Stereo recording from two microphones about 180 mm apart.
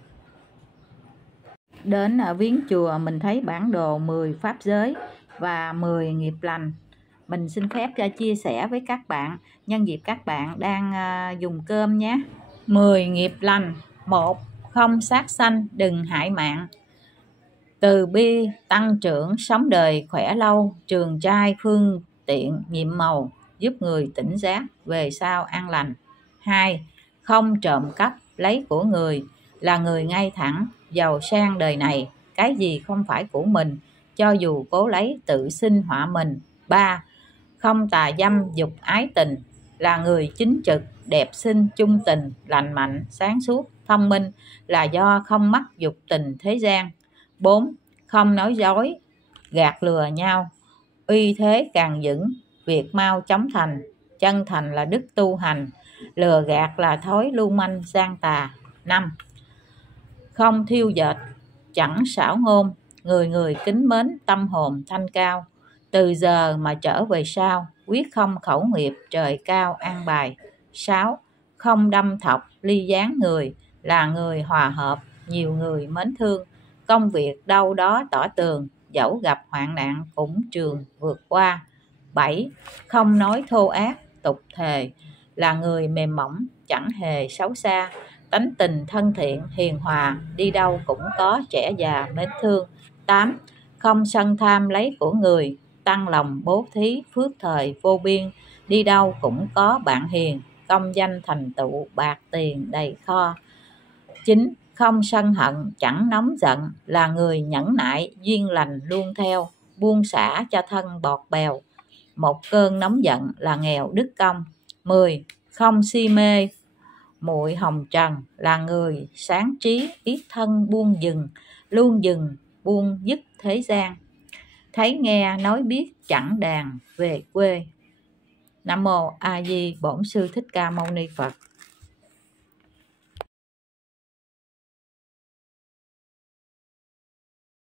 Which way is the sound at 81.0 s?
5° right (ahead or behind).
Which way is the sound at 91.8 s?
5° left (ahead or behind).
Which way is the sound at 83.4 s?
Centre (ahead or behind).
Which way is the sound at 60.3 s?
Centre (ahead or behind).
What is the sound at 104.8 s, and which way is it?
Speech, centre (ahead or behind).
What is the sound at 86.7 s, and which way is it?
A woman's voice, centre (ahead or behind).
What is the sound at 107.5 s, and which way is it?
Speech, centre (ahead or behind).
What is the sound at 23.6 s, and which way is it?
A woman's voice, centre (ahead or behind).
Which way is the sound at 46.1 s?
5° right (ahead or behind).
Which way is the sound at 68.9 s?
Centre (ahead or behind).